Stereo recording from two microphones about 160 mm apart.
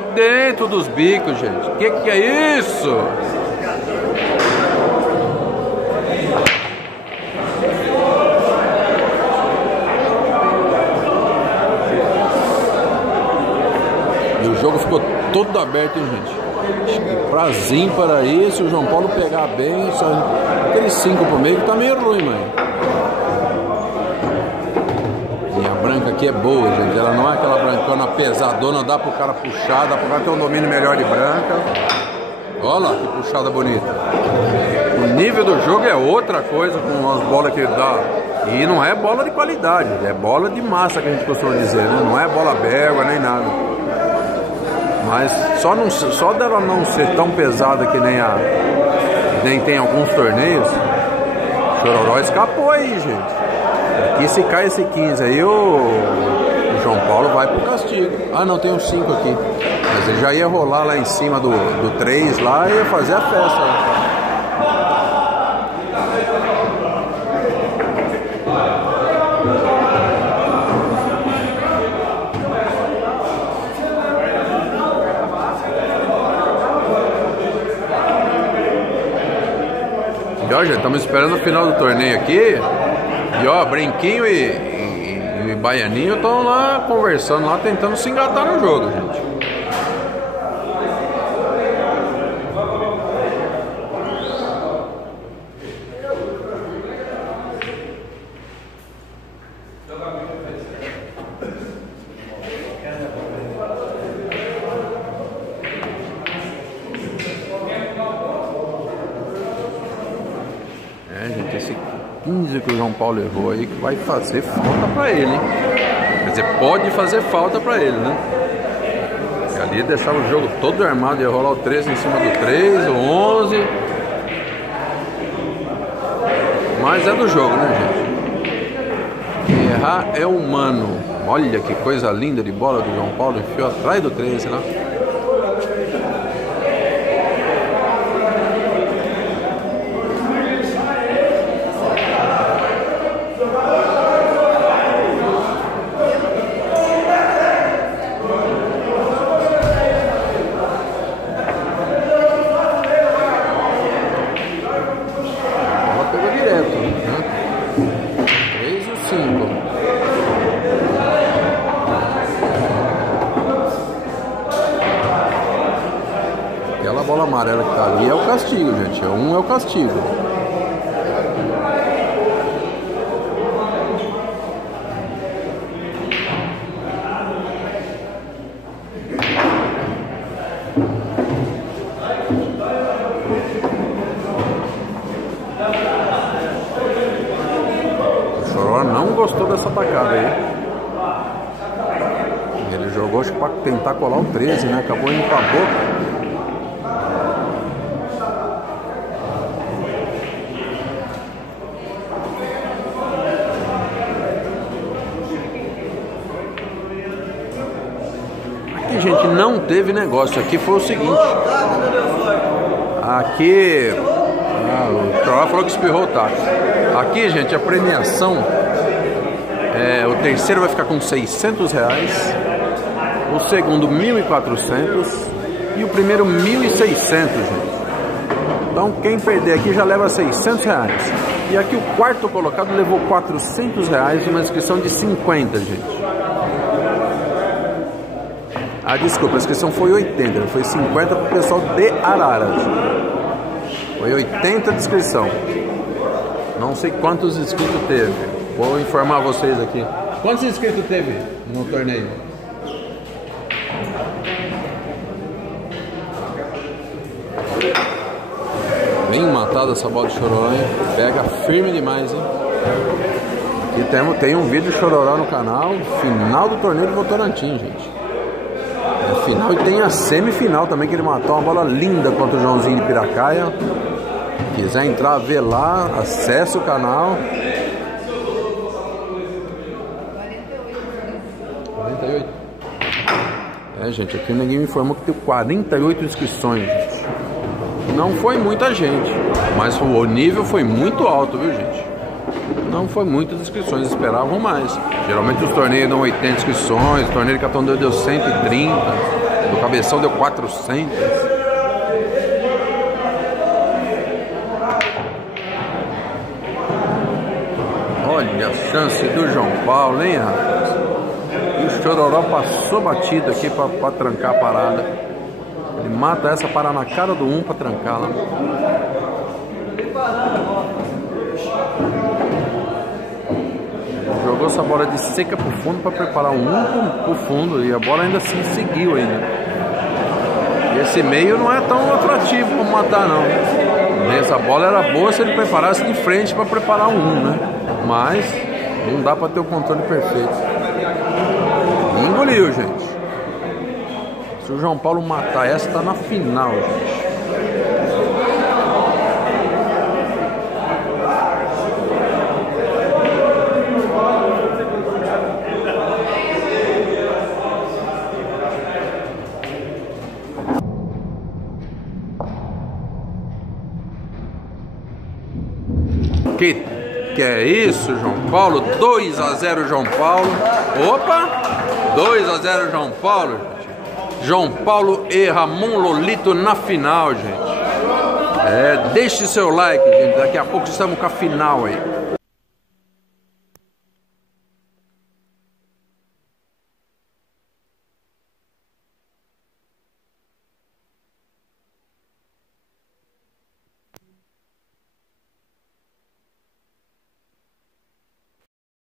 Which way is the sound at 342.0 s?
20° right (ahead or behind).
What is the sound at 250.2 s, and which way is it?
A man's voice, 50° right (ahead or behind).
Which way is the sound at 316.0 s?
15° right (ahead or behind).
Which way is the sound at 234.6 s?
10° right (ahead or behind).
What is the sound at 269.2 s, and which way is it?
Speech, 25° right (ahead or behind).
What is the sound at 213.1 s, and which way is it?
A man's voice, 10° right (ahead or behind).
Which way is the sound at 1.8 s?
10° left (ahead or behind).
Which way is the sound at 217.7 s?
25° right (ahead or behind).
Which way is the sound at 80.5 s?
15° right (ahead or behind).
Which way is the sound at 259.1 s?
35° right (ahead or behind).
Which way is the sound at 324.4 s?
15° right (ahead or behind).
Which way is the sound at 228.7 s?
15° right (ahead or behind).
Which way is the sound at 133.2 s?
Centre (ahead or behind).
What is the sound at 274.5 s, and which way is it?
Speech, 25° right (ahead or behind).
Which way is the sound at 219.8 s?
Centre (ahead or behind).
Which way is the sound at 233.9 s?
10° right (ahead or behind).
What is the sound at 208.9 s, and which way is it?
Speech, 10° right (ahead or behind).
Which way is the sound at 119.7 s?
15° right (ahead or behind).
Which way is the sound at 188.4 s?
15° right (ahead or behind).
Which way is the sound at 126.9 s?
Centre (ahead or behind).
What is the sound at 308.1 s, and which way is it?
A man's voice, 15° right (ahead or behind).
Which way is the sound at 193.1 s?
20° right (ahead or behind).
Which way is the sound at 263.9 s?
20° right (ahead or behind).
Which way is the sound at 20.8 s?
35° right (ahead or behind).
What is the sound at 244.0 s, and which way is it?
A man's voice, 25° right (ahead or behind).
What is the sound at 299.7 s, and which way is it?
Speech, 5° right (ahead or behind).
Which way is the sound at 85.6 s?
5° right (ahead or behind).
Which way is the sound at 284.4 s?
20° right (ahead or behind).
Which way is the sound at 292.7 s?
5° left (ahead or behind).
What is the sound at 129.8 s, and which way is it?
Speech, 5° left (ahead or behind).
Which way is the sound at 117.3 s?
Centre (ahead or behind).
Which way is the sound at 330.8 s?
5° right (ahead or behind).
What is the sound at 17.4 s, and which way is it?
Speech, 35° right (ahead or behind).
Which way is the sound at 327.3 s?
10° right (ahead or behind).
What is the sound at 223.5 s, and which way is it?
Speech, 10° right (ahead or behind).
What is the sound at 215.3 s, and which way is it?
Speech, 5° right (ahead or behind).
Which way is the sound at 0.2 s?
10° right (ahead or behind).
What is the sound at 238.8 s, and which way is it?
Speech, 20° right (ahead or behind).